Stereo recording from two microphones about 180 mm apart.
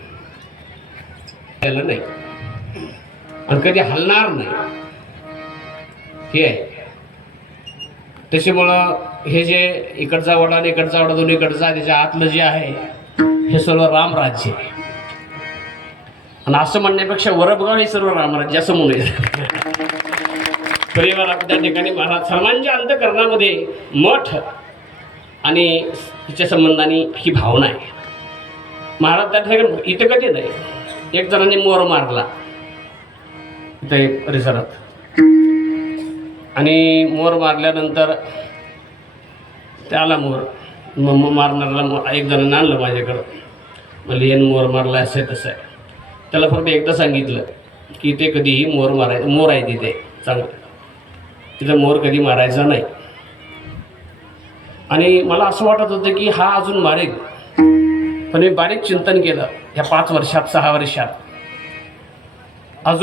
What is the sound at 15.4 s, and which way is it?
Music, 55° right (ahead or behind).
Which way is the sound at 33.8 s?
15° right (ahead or behind).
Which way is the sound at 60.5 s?
25° right (ahead or behind).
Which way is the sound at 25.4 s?
40° right (ahead or behind).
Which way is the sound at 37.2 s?
5° right (ahead or behind).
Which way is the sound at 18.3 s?
45° right (ahead or behind).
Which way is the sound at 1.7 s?
50° left (ahead or behind).